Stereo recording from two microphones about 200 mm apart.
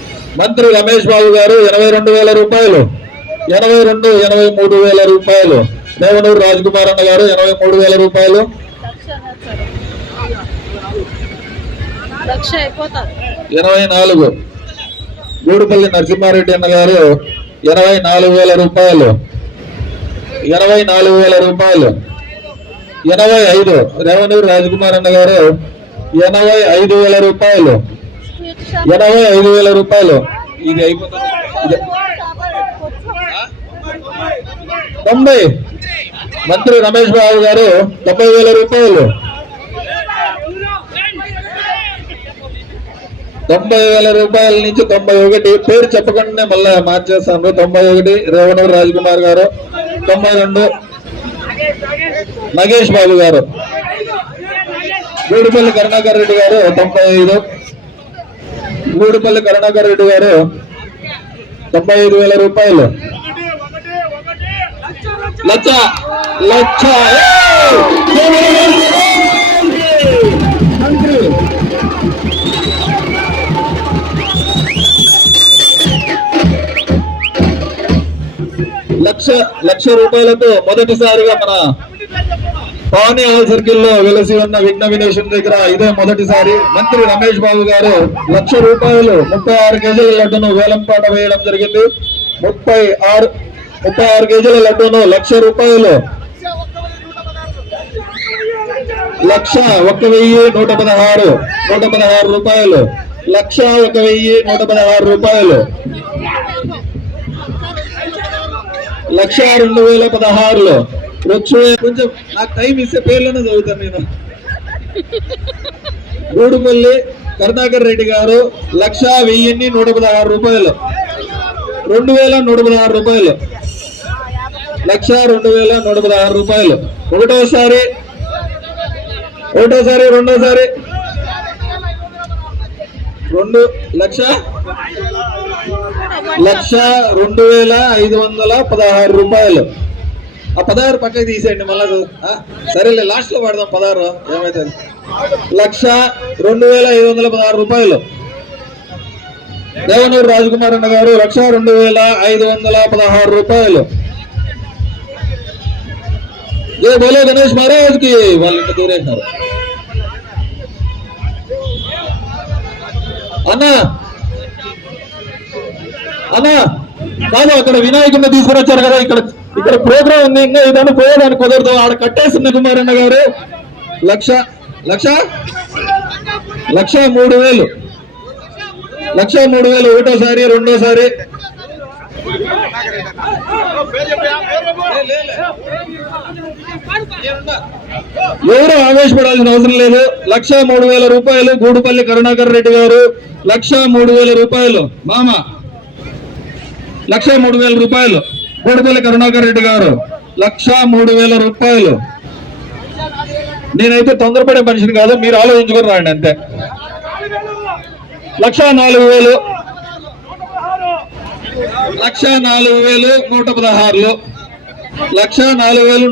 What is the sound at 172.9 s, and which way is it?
Hubbub, 60° right (ahead or behind).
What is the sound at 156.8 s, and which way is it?
Music, 50° right (ahead or behind).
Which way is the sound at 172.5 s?
60° right (ahead or behind).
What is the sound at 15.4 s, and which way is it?
A man's voice, 45° right (ahead or behind).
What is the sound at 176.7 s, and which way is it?
A man's voice, 50° right (ahead or behind).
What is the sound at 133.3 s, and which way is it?
A man's voice, 50° right (ahead or behind).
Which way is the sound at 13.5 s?
50° right (ahead or behind).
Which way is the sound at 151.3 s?
50° right (ahead or behind).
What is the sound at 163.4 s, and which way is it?
Music, 50° right (ahead or behind).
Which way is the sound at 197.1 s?
55° right (ahead or behind).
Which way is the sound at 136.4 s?
45° right (ahead or behind).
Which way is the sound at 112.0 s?
55° right (ahead or behind).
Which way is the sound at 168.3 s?
15° right (ahead or behind).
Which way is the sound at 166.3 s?
50° right (ahead or behind).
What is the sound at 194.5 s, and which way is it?
A man's voice, 55° right (ahead or behind).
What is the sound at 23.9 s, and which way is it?
A man's voice, 50° right (ahead or behind).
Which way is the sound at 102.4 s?
40° right (ahead or behind).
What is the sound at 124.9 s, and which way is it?
A man's voice, 45° right (ahead or behind).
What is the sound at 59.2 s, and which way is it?
A man's voice, 50° right (ahead or behind).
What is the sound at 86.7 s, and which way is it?
A man's voice, 50° right (ahead or behind).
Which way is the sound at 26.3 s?
55° right (ahead or behind).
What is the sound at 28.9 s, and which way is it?
A man's voice, 50° right (ahead or behind).